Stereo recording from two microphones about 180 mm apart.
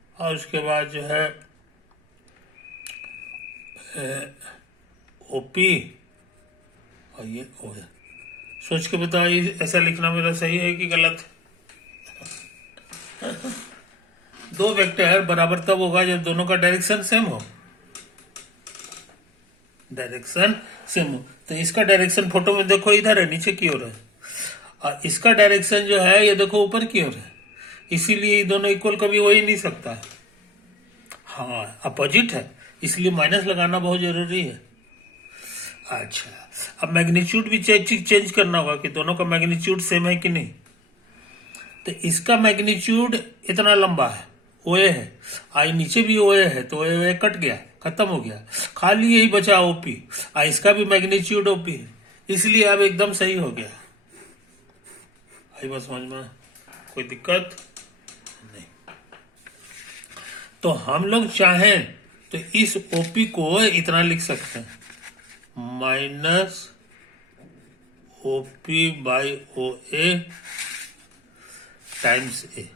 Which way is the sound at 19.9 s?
15° right (ahead or behind).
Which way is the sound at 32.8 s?
30° right (ahead or behind).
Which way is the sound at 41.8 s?
30° right (ahead or behind).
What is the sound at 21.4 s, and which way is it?
Speech, 40° right (ahead or behind).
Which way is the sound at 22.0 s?
25° right (ahead or behind).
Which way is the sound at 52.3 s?
20° right (ahead or behind).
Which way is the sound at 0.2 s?
35° right (ahead or behind).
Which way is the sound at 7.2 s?
30° right (ahead or behind).